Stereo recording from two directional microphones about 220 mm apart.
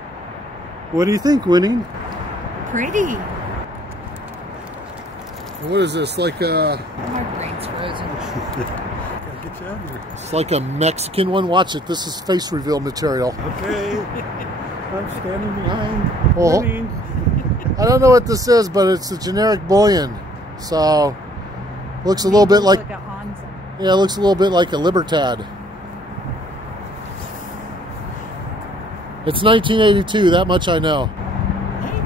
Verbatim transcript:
What do you think, Winnie? Pretty. What is this, like a... My brain's frozen. Gotta get you out of here. It's like a Mexican one. Watch it. This is face reveal material. Okay. I'm standing behind well, Winnie. I don't know what this is, but it's a generic bullion. So, looks a little bit like... like a Hansa. Yeah, it looks a little bit like a Libertad. It's nineteen eighty-two, that much I know.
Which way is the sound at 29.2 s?
25° right (ahead or behind).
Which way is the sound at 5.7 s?
50° right (ahead or behind).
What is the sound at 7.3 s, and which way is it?
Speech, 25° right (ahead or behind).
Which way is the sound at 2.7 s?
35° right (ahead or behind).